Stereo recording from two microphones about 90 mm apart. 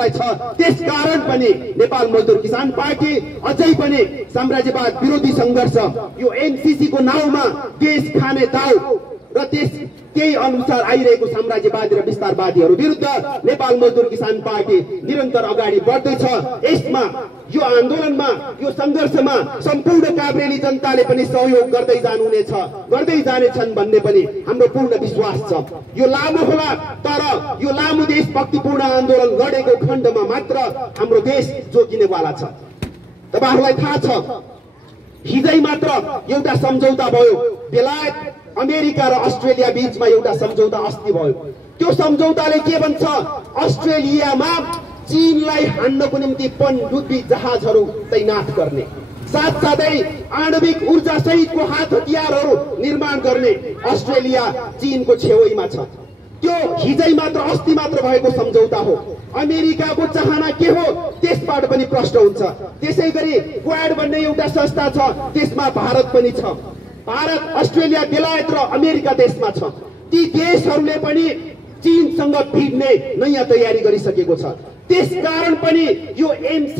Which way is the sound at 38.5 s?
35° left (ahead or behind).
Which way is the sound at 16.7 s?
35° left (ahead or behind).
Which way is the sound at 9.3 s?
20° left (ahead or behind).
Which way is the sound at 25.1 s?
25° left (ahead or behind).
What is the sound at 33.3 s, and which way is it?
A man's voice, 30° left (ahead or behind).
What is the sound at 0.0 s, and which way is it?
A man's voice, 25° left (ahead or behind).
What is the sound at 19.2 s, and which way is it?
A man's voice, 35° left (ahead or behind).